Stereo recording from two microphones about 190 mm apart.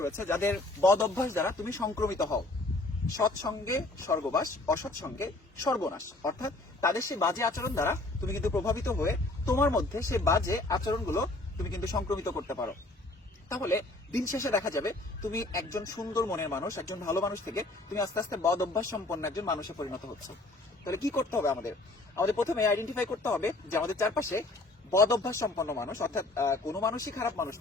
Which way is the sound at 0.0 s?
15° left (ahead or behind).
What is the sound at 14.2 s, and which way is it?
Speech, 15° left (ahead or behind).